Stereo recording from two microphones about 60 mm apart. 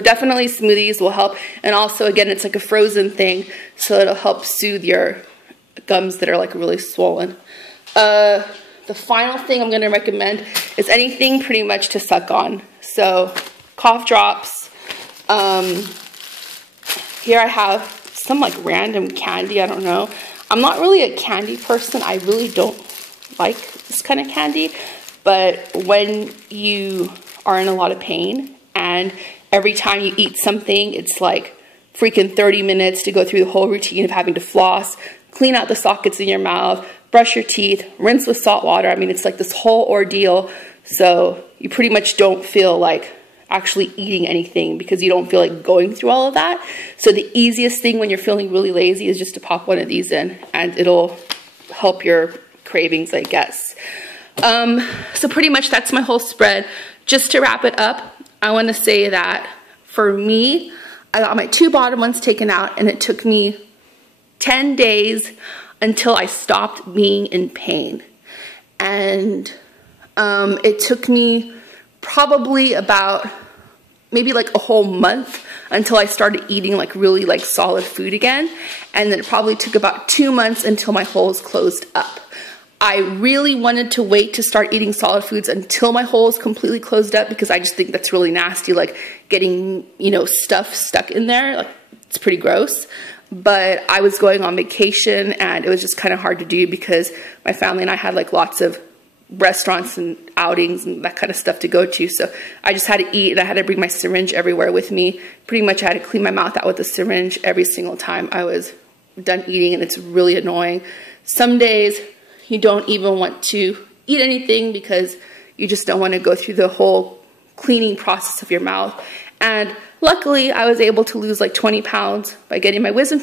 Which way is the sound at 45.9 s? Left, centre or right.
Right.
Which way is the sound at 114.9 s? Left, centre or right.
Right.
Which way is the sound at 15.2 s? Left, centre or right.
Right.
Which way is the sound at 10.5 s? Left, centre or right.
Right.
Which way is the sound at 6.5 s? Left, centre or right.
Right.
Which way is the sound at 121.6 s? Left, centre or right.
Right.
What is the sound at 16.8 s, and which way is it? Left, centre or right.
Speech, right.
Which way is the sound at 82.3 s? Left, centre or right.
Right.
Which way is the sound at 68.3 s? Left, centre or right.
Right.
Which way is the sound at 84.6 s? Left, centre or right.
Right.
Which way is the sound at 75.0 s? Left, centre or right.
Right.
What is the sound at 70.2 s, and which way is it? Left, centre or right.
A woman's voice, right.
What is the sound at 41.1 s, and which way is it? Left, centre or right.
Speech, right.